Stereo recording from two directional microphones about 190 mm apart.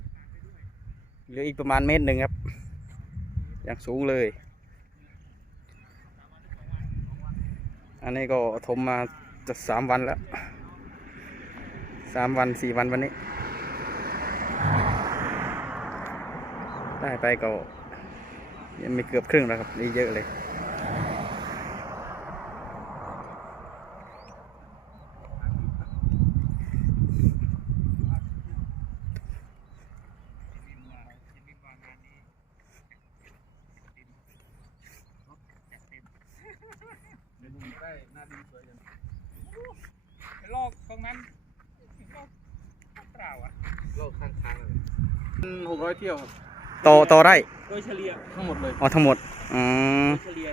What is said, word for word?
เหลืออีกประมาณเมตรหนึ่งครับอย่างสูงเลยอันนี้ก็ถมมาจะสามวันแล้วสามวันสี่วันวันนี้ได้ไปก็ยังไม่เกือบครึ่งแล้วครับนี่เยอะเลยลอกตรงนั้นลอกเปล่าอ่ะลอกข้างๆเลยหกร้อยเที่ยวครับต่อต่อไร่โดยเฉลี่ยทั้งหมดเลยอ๋อทั้งหมดอืม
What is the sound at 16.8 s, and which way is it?
Speech, 10° left (ahead or behind).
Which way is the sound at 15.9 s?
10° left (ahead or behind).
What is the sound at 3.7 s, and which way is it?
Speech, 5° left (ahead or behind).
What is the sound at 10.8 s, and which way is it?
Vehicle, 45° right (ahead or behind).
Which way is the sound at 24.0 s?
10° right (ahead or behind).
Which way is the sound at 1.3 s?
10° left (ahead or behind).